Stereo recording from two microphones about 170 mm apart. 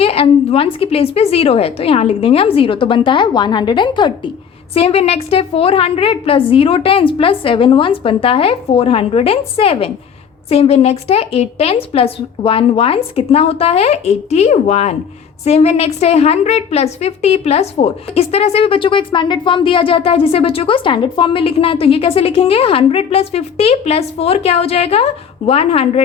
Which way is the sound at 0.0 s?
35° left (ahead or behind).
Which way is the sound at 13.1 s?
35° left (ahead or behind).